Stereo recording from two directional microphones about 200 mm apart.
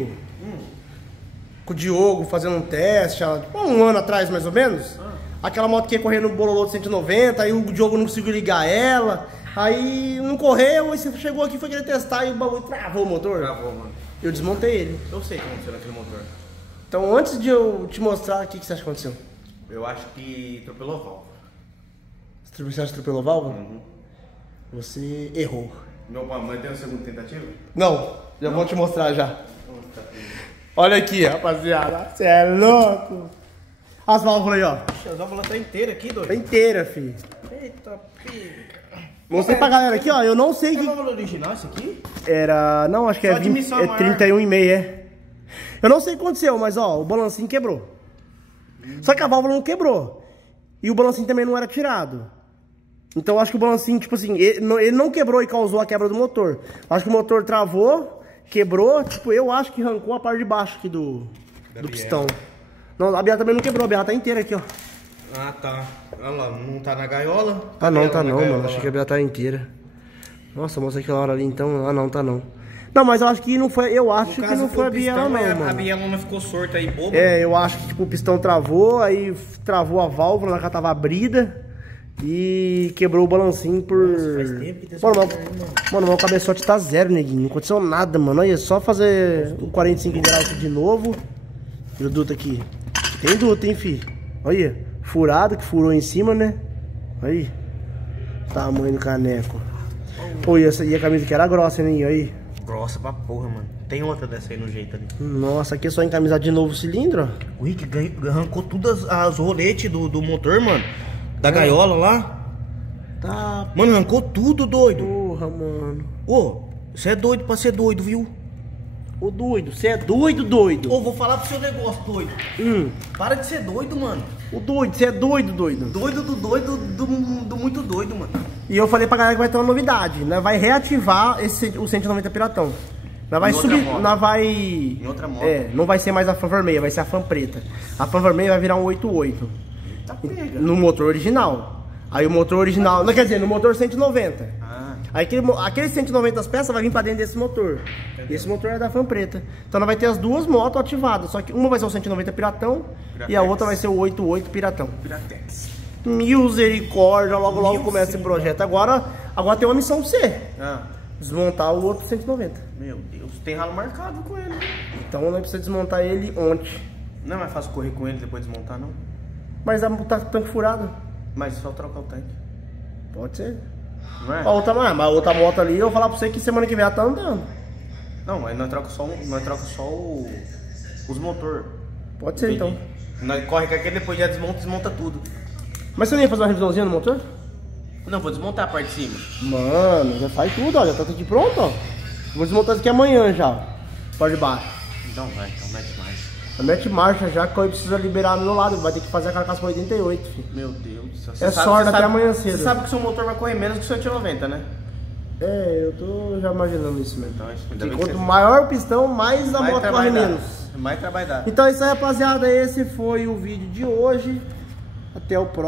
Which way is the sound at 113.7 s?
60° right (ahead or behind).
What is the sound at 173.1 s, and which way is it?
A man's voice, 5° right (ahead or behind).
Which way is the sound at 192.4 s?
10° left (ahead or behind).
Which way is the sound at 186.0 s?
Centre (ahead or behind).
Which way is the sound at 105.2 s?
15° right (ahead or behind).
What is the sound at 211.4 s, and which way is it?
A woman's voice, 15° right (ahead or behind).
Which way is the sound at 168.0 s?
15° right (ahead or behind).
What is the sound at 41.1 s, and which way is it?
Speech, 30° right (ahead or behind).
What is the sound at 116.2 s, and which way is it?
A man's voice, 65° right (ahead or behind).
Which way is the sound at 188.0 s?
Centre (ahead or behind).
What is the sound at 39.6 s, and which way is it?
Speech, 15° right (ahead or behind).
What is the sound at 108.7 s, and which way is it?
Speech, 25° right (ahead or behind).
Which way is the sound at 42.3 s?
10° right (ahead or behind).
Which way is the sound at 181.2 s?
5° right (ahead or behind).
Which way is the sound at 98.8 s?
15° right (ahead or behind).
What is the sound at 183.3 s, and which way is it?
A man's voice, 25° right (ahead or behind).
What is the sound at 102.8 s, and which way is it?
A man's voice, centre (ahead or behind).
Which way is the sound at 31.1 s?
Centre (ahead or behind).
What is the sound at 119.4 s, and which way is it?
A man's voice, 5° left (ahead or behind).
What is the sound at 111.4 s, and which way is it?
A man's voice, 50° right (ahead or behind).